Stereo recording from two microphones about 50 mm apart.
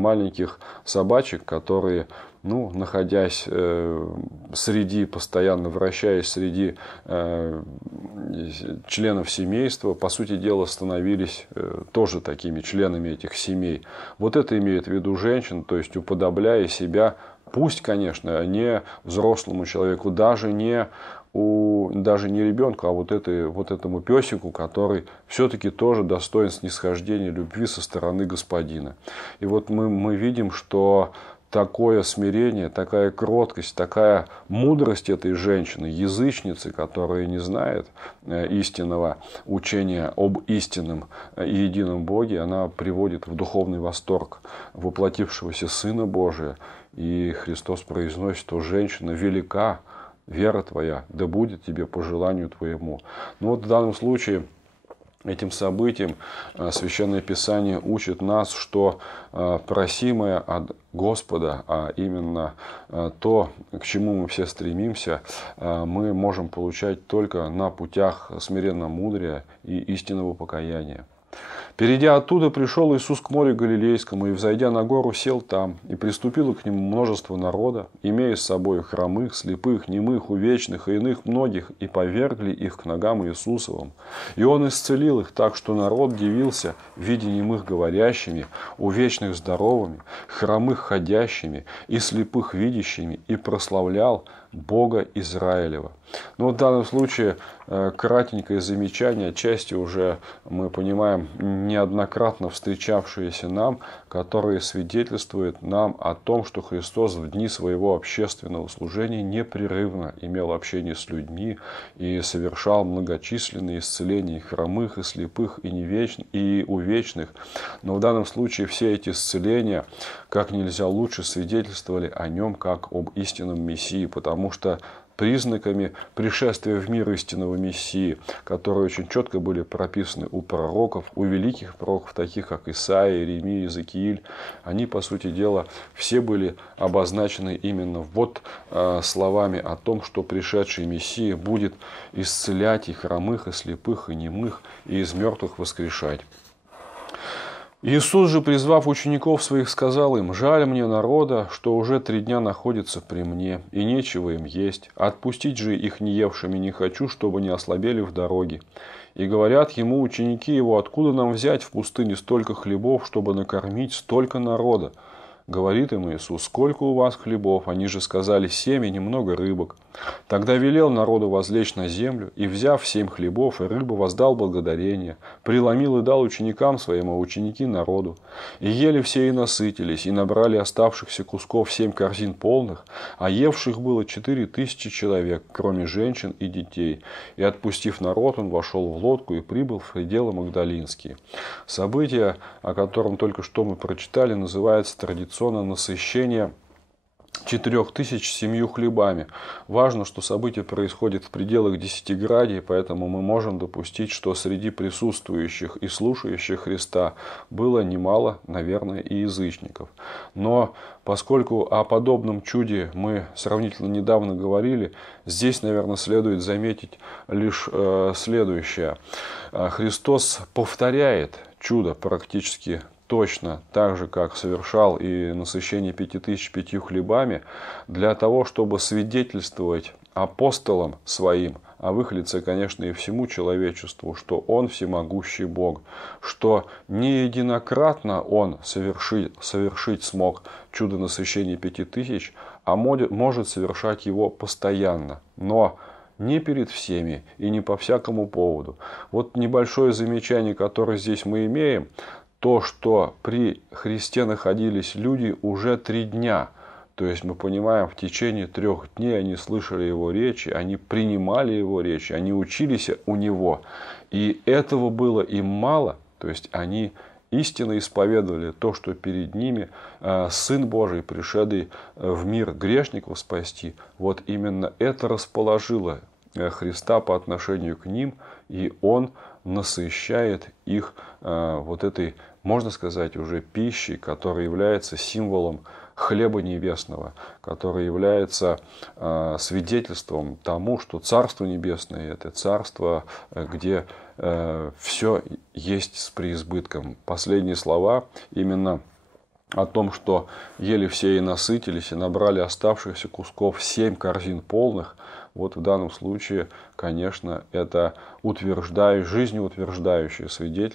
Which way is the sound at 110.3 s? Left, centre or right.
Centre.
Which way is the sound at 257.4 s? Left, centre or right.
Centre.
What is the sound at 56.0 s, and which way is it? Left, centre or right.
Speech, centre.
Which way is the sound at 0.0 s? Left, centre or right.
Centre.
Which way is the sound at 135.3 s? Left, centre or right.
Right.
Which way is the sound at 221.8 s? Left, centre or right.
Centre.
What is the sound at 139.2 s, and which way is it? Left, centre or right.
Speech, centre.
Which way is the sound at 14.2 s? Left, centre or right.
Centre.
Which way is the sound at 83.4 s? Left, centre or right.
Centre.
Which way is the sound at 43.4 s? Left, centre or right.
Centre.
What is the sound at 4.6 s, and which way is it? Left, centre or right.
Speech, centre.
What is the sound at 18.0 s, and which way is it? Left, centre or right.
Speech, centre.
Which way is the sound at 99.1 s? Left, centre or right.
Centre.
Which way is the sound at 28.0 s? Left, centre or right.
Centre.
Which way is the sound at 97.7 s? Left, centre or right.
Right.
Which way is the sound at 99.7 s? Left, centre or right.
Right.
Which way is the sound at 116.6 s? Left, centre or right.
Right.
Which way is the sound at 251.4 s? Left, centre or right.
Centre.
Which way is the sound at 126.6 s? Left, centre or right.
Centre.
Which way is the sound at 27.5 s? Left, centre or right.
Centre.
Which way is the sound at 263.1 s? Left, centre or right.
Centre.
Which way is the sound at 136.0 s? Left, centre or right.
Centre.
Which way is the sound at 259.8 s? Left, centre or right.
Centre.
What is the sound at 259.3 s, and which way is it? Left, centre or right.
Speech, centre.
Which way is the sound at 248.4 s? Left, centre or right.
Centre.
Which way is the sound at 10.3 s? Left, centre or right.
Centre.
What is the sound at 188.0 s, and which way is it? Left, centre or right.
Speech, centre.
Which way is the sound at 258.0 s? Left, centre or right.
Centre.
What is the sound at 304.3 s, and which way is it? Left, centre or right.
Speech, centre.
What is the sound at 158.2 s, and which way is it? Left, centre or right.
Speech, centre.